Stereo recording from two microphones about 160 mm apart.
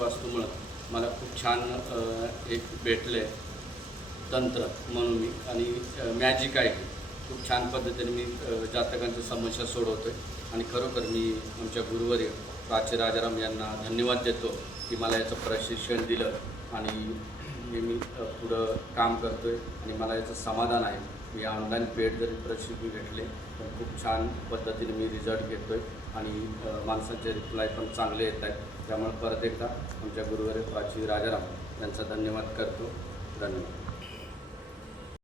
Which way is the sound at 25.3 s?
15° left (ahead or behind).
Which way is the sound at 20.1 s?
15° left (ahead or behind).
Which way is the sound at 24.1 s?
15° left (ahead or behind).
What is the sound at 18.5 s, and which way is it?
A man's voice, 15° left (ahead or behind).